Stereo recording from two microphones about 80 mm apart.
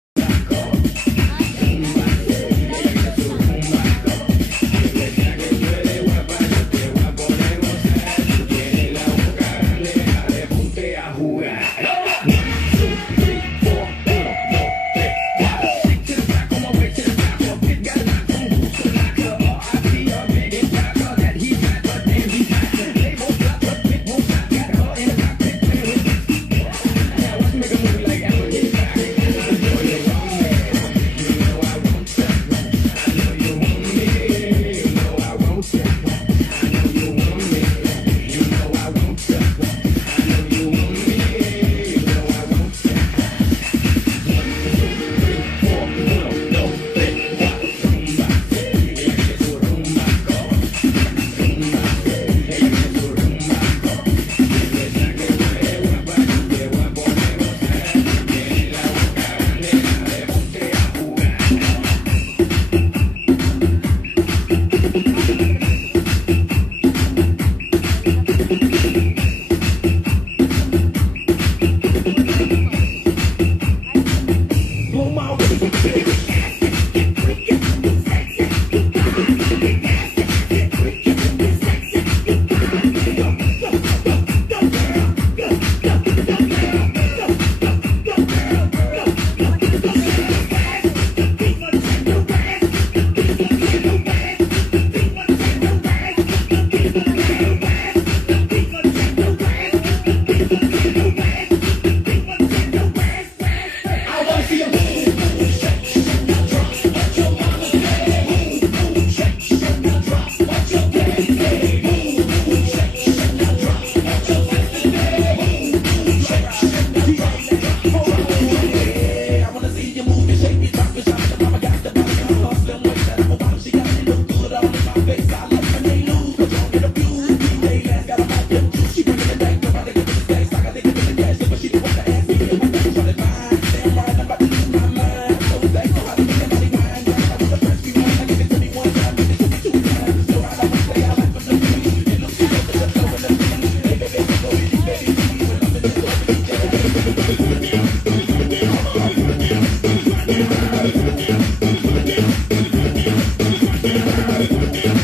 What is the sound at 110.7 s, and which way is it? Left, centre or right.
Music, left.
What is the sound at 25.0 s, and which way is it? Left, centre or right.
Music, left.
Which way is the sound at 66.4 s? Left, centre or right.
Left.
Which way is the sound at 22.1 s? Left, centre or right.
Left.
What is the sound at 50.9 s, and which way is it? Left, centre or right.
Music, left.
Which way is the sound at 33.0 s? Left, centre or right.
Left.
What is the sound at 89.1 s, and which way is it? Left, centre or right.
Music, left.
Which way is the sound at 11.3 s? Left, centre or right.
Left.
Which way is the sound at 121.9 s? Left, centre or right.
Left.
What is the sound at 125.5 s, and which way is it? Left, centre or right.
Music, left.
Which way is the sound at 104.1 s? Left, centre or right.
Left.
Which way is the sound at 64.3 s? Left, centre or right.
Left.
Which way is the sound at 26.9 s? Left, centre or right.
Left.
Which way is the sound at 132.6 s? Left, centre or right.
Left.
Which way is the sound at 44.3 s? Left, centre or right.
Left.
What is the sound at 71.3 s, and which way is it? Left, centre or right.
Music, left.